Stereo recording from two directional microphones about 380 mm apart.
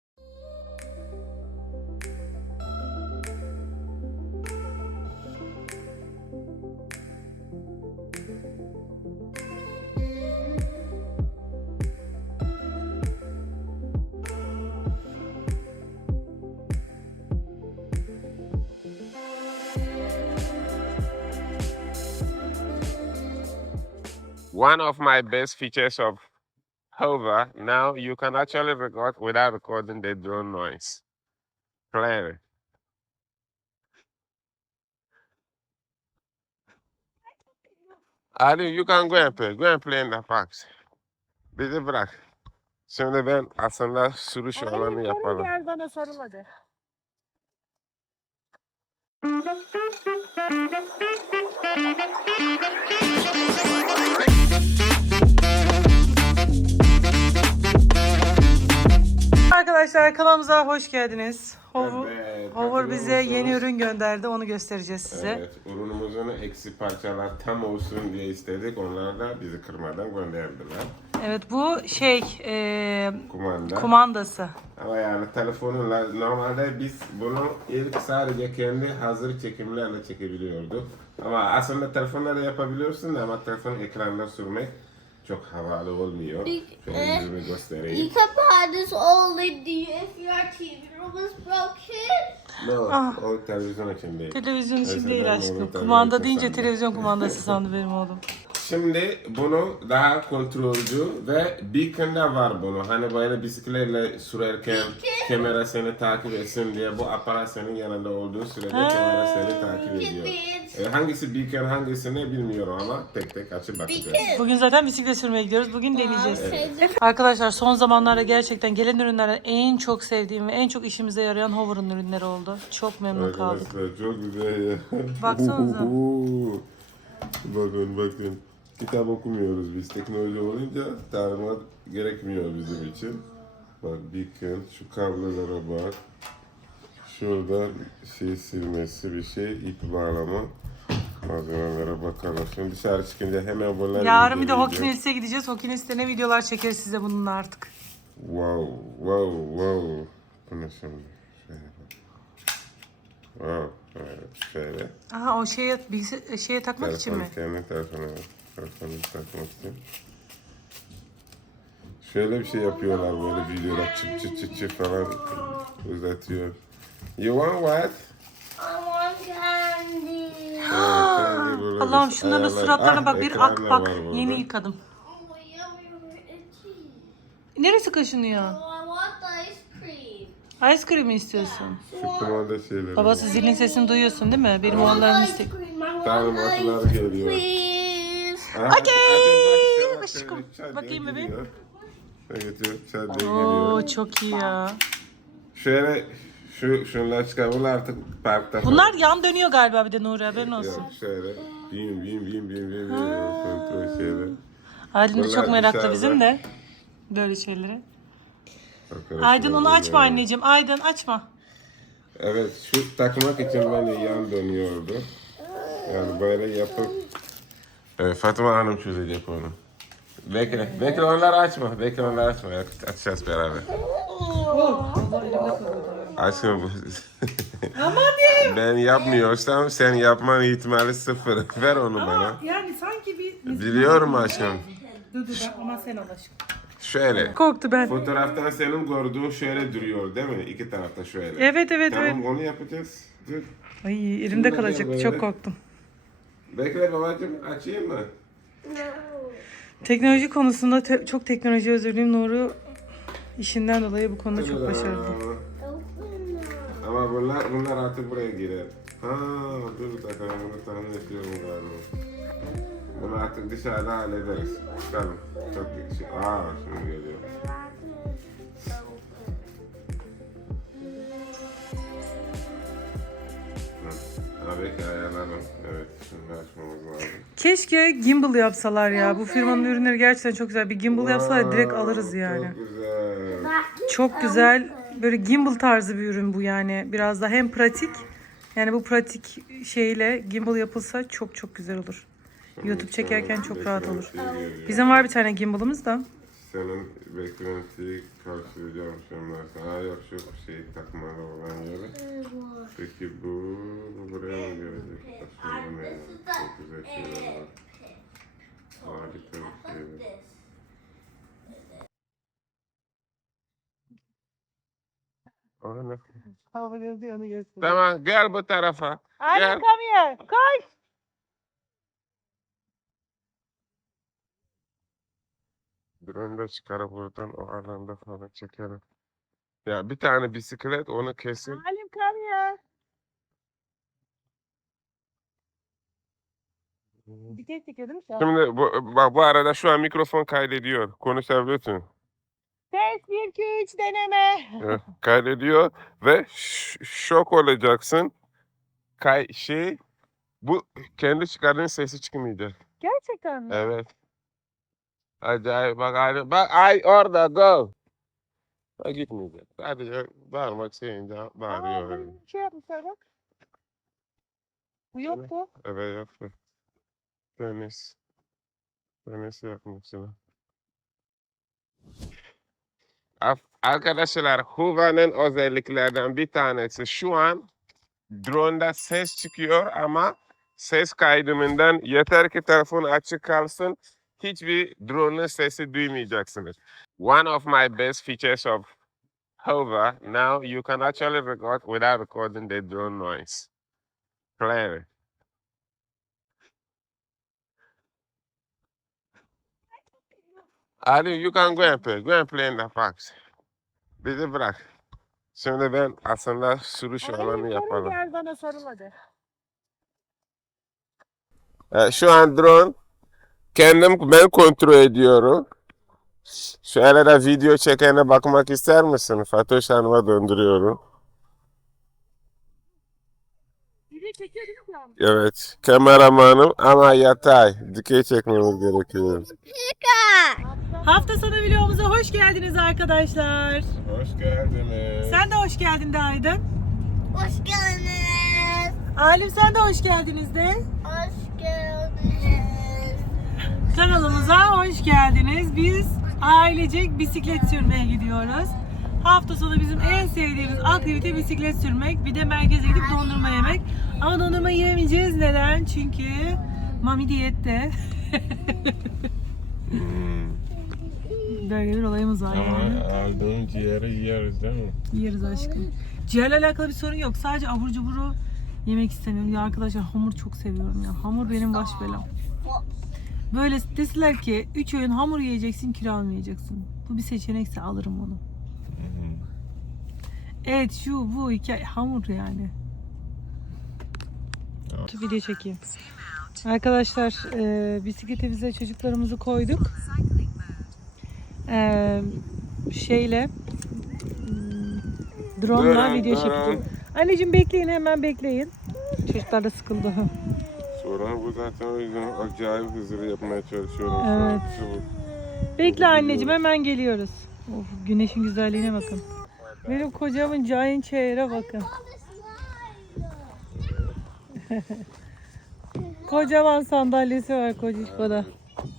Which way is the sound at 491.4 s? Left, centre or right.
Centre.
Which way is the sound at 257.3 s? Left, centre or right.
Centre.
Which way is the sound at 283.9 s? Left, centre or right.
Centre.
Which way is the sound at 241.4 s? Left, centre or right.
Centre.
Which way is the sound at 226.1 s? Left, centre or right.
Centre.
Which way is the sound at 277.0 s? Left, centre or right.
Centre.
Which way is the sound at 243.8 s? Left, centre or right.
Centre.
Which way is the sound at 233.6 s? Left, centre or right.
Centre.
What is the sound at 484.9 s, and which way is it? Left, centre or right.
Speech, centre.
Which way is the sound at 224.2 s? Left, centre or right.
Centre.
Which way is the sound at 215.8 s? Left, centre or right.
Centre.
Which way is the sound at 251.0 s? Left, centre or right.
Left.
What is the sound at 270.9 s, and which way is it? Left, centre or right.
Music, centre.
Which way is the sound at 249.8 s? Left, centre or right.
Centre.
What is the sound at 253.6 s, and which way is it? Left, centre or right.
Speech, centre.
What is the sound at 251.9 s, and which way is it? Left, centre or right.
Speech, centre.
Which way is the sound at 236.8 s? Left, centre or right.
Centre.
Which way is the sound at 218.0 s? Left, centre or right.
Centre.